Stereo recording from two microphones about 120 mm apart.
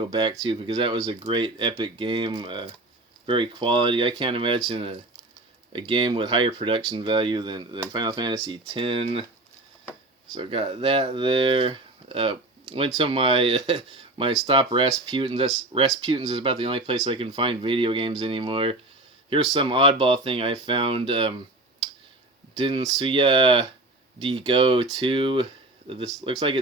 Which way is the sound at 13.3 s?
50° right (ahead or behind).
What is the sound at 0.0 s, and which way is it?
Speech, 40° right (ahead or behind).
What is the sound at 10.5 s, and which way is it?
Speech, 55° right (ahead or behind).